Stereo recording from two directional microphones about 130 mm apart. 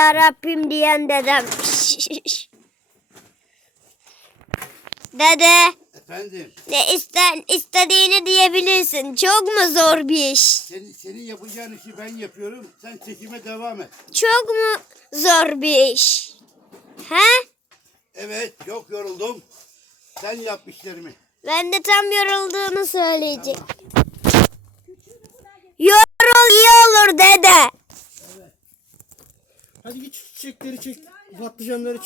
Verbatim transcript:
Yarabbim diyen dedem. Dede. Efendim. Ne isten, istediğini diyebilirsin. Çok mu zor bir iş? Senin, senin yapacağın işi ben yapıyorum. Sen çekime devam et. Çok mu zor bir iş? He? Evet, çok yoruldum. Sen yap işlerimi. Ben de tam yorulduğunu söyleyecek. Tamam. Yorul iyi olur dede. Evet. Hadi git çiçekleri çek. Patlıcanları çek.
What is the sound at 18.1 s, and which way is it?
Speech, 10° left (ahead or behind).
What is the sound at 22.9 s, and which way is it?
Speech, 35° left (ahead or behind).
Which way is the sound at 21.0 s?
15° left (ahead or behind).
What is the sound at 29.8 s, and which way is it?
Speech, 90° left.